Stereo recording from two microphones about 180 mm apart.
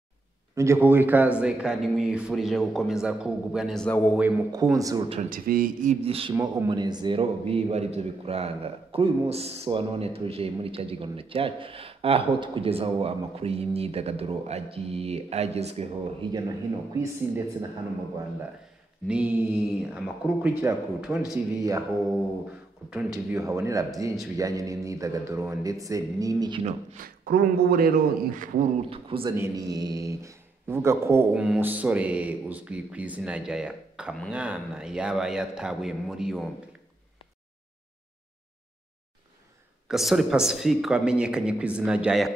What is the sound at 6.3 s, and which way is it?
A man's voice, 15° right (ahead or behind).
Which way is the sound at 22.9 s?
5° right (ahead or behind).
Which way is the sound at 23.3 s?
15° right (ahead or behind).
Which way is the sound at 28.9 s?
30° right (ahead or behind).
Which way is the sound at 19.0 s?
5° right (ahead or behind).